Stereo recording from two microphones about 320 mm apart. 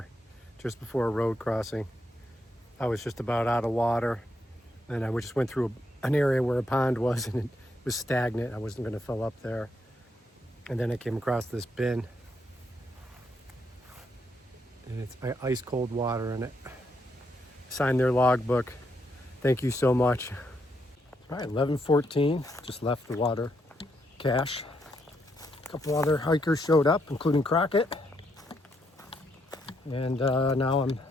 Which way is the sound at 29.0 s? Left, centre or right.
Centre.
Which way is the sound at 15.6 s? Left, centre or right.
Centre.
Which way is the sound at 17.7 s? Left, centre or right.
Centre.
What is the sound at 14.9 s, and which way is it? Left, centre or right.
Speech, centre.